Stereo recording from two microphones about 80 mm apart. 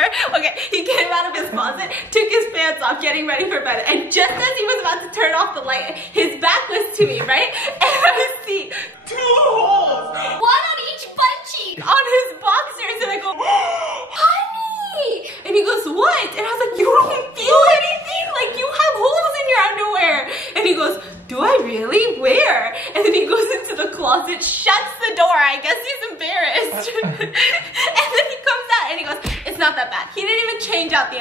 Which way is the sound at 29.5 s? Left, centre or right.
Centre.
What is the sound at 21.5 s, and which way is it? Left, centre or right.
Chuckle, centre.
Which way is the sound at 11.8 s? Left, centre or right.
Centre.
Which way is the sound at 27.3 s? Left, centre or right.
Centre.